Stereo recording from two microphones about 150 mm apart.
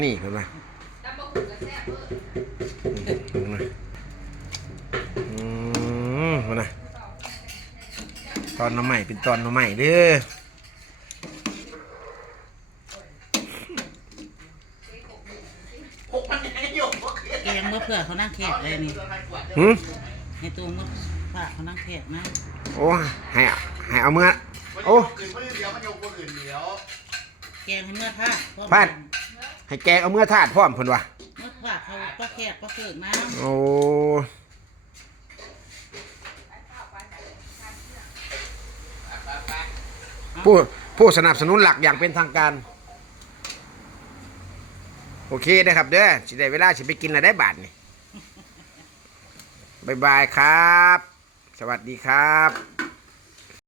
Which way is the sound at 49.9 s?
20° right (ahead or behind).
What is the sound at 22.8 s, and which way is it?
Speech, 20° right (ahead or behind).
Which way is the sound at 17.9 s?
65° left (ahead or behind).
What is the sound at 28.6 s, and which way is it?
Speech, 25° right (ahead or behind).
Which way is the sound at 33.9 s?
20° right (ahead or behind).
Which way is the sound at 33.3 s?
20° right (ahead or behind).